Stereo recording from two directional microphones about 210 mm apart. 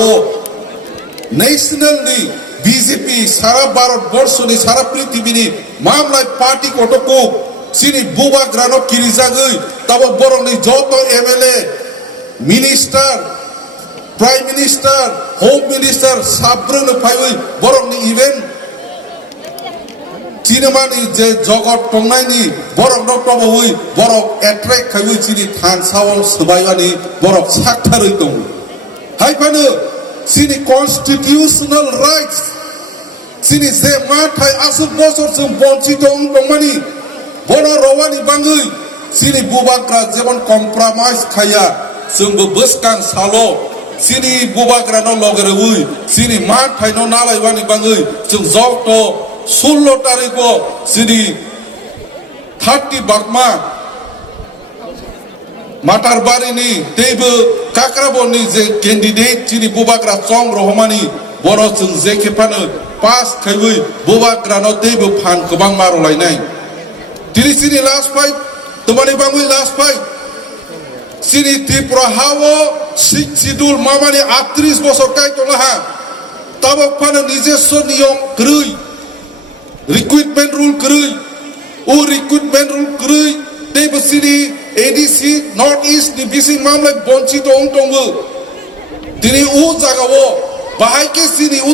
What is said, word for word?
ন্যাশনালনি BJP সারা ভারতবর্ষनि সারা পৃথিবীनि मामलाय party गथ'खौ सिनि बुबा ग्रानो किरिजागै ताबो बरंनि जत MLA minister prime minister home minister साब्रनो फायबै बरंनि even सिनेमानि जे जगत टंनायनि बरं दतबोयै बरं एट्रेक्ट खायबै सिनि थानसावाव सबायबानि बरं साक्थारै दं हायफानो सिनि कन्स्टिट्यूशनल राइट्स सिनि जे माथाय आसु बोसोरजों बन्चित दंमानि बर' रावानि बाङै सिनि बुबाग्रा जेबन कम्प्रमाइज खाया जोंबो बोसकां सालो सिनि बुबाग्रानो लगेरबै सिनि माथायनो नालायबानि बाङै जों जत षोलो तारिखो सिनि थार्टी बागमा माटारबारिनि दैबो काक्राबननि जे कैंडिडेट सिनि बुबाग्रा चं रहमानि बर' जों जे खेपानो पास खायबै बुबाग्रानो दैबो फान गोबां मारलायनाय दिनै सिनि लास्ट फाइट तुम्हारी बांगुई लास्ट फाइट सिनि त्रिपुरा हावो सिख सिडुल मामानि आठत्रिश बছর कायतलाहा ताबक फानो निजेस्व नियम गरै रिक्रुटमेंट रूल गरै ओ रिक्रुटमेंट रूल गरै दैबो सिनि एडीसी नॉर्थ ईस्ट नि बिसिं मामला बन्चित दंबो दिनै ओ जागावो बाहायके सिनि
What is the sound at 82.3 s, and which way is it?
A man's voice, centre (ahead or behind).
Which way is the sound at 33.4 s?
15° right (ahead or behind).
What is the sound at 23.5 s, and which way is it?
A man's voice, 15° right (ahead or behind).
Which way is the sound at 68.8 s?
5° right (ahead or behind).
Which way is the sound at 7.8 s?
15° right (ahead or behind).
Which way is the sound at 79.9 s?
Centre (ahead or behind).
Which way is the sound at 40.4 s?
15° right (ahead or behind).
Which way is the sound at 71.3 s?
Centre (ahead or behind).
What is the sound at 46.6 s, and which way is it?
A man's voice, 5° right (ahead or behind).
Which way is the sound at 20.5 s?
15° right (ahead or behind).